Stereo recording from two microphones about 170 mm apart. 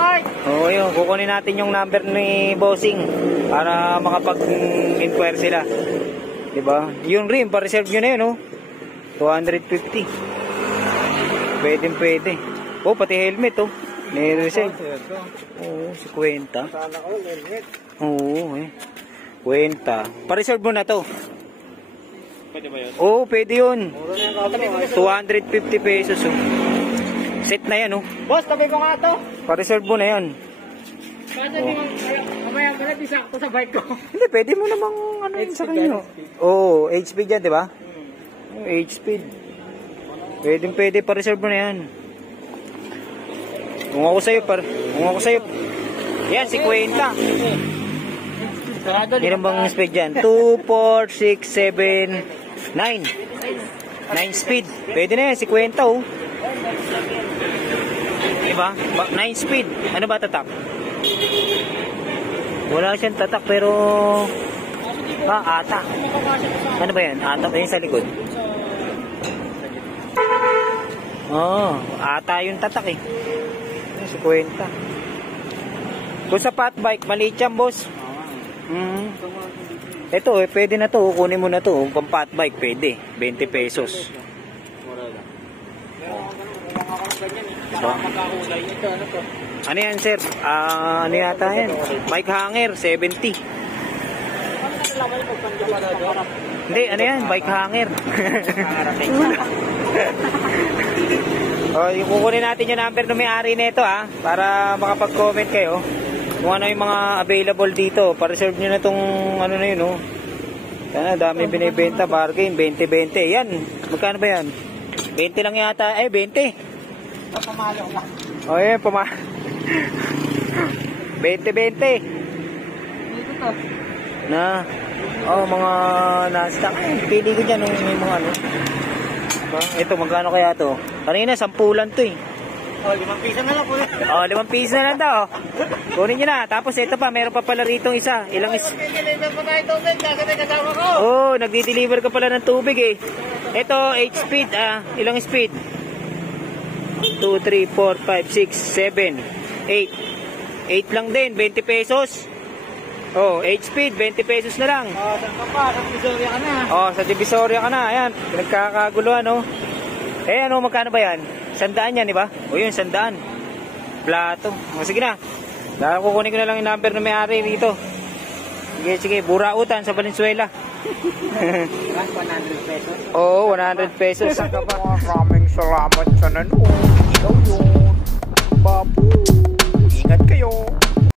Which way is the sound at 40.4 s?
10° left (ahead or behind).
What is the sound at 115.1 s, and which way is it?
Speech, 40° left (ahead or behind).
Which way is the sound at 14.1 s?
10° left (ahead or behind).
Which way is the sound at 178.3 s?
Centre (ahead or behind).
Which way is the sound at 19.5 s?
25° left (ahead or behind).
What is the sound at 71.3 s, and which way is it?
Speech, 10° right (ahead or behind).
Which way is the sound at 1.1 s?
5° left (ahead or behind).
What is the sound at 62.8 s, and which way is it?
Speech, 5° left (ahead or behind).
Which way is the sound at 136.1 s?
10° left (ahead or behind).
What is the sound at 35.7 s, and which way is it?
Speech, 10° right (ahead or behind).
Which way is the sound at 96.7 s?
10° left (ahead or behind).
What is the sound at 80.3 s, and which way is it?
Speech, 10° left (ahead or behind).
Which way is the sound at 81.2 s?
20° left (ahead or behind).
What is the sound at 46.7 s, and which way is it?
Speech, 5° left (ahead or behind).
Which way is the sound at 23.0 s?
10° left (ahead or behind).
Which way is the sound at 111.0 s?
10° left (ahead or behind).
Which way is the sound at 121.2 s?
10° left (ahead or behind).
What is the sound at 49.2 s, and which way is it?
Speech, 5° left (ahead or behind).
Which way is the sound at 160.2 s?
10° left (ahead or behind).